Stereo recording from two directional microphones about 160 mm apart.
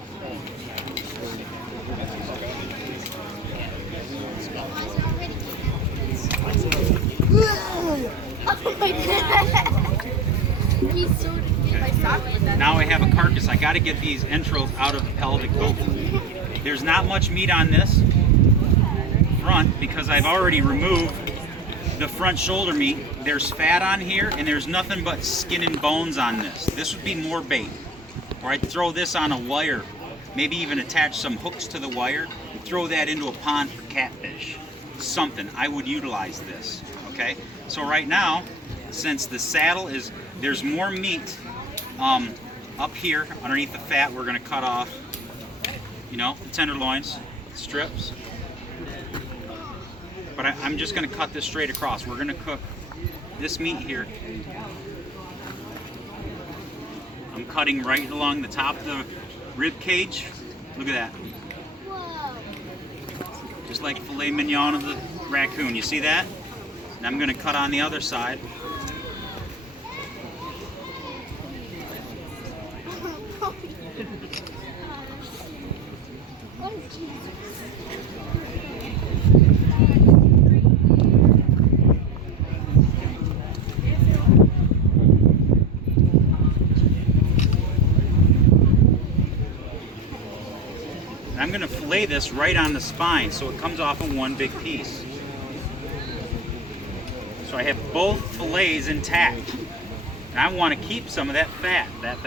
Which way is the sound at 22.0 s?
5° right (ahead or behind).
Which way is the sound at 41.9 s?
5° right (ahead or behind).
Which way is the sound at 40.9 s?
5° right (ahead or behind).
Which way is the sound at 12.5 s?
5° right (ahead or behind).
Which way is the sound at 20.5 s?
10° right (ahead or behind).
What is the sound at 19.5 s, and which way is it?
Speech, 10° right (ahead or behind).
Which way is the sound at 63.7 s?
5° right (ahead or behind).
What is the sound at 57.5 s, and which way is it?
Speech, 5° right (ahead or behind).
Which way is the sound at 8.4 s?
20° right (ahead or behind).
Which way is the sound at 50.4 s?
Centre (ahead or behind).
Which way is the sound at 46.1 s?
5° right (ahead or behind).